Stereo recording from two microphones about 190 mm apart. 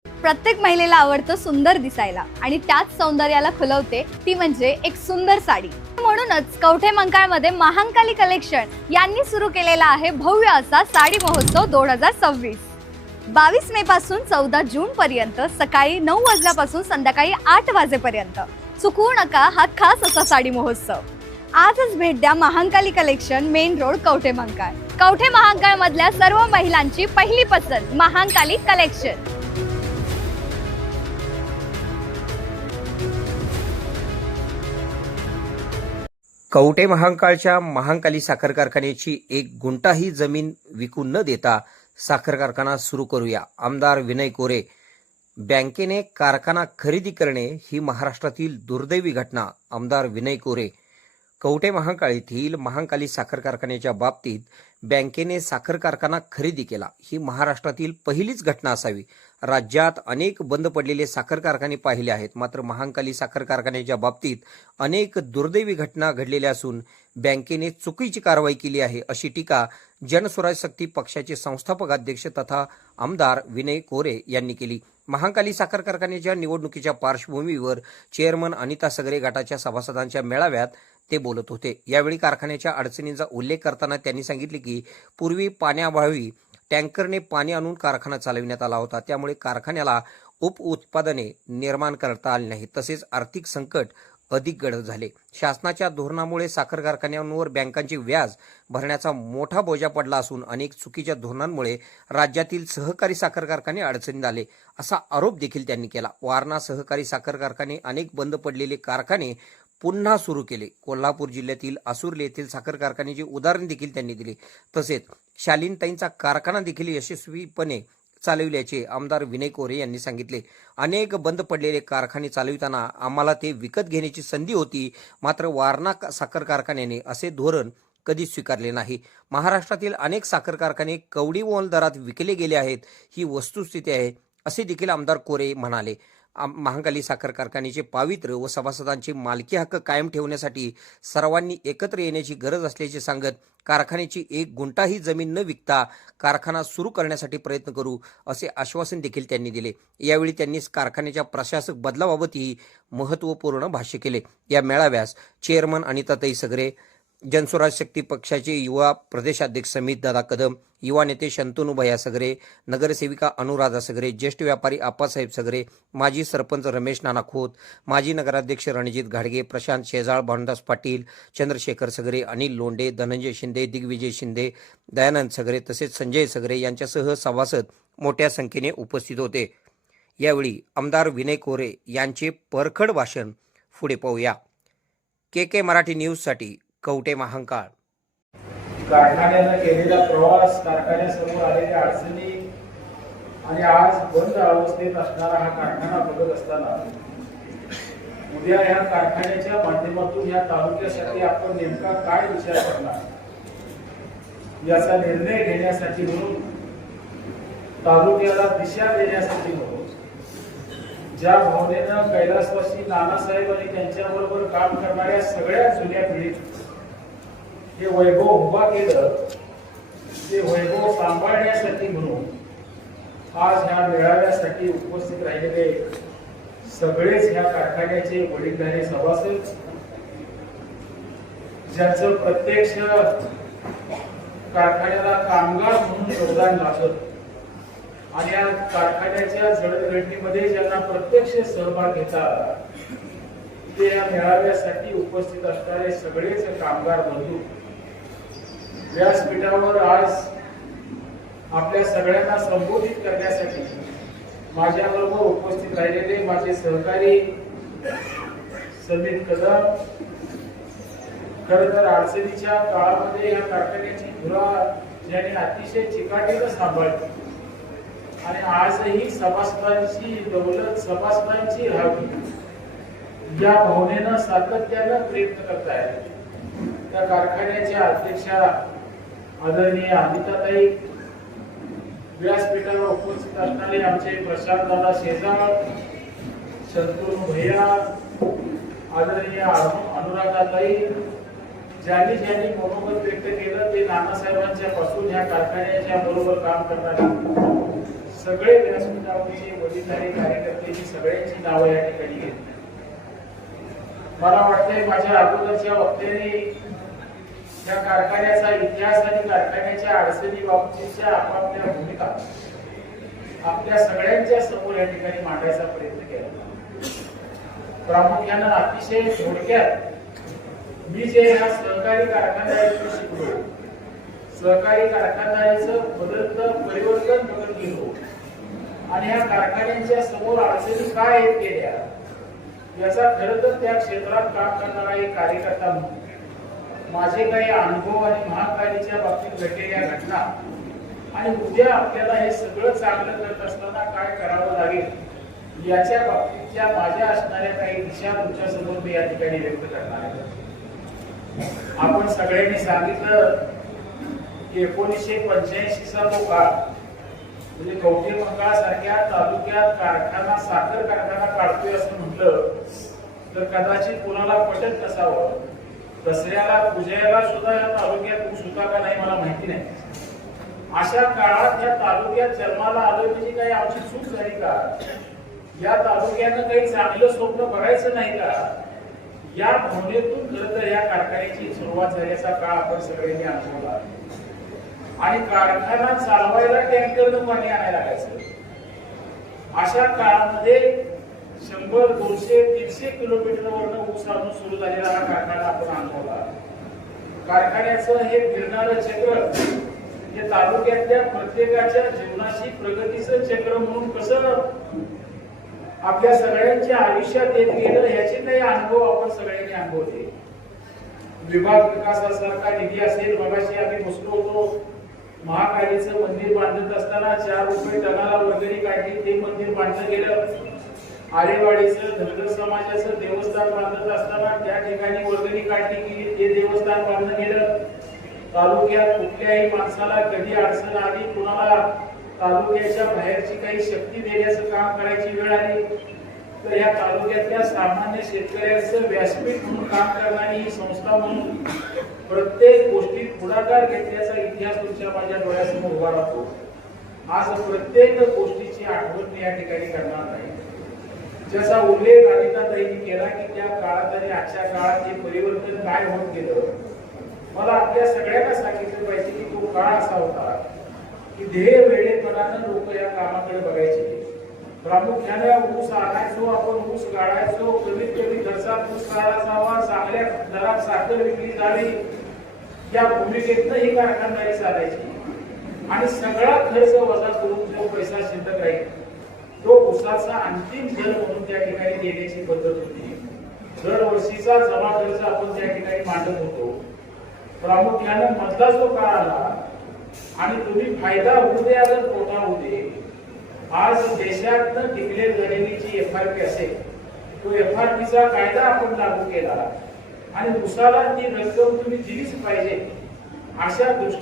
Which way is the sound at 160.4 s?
20° right (ahead or behind).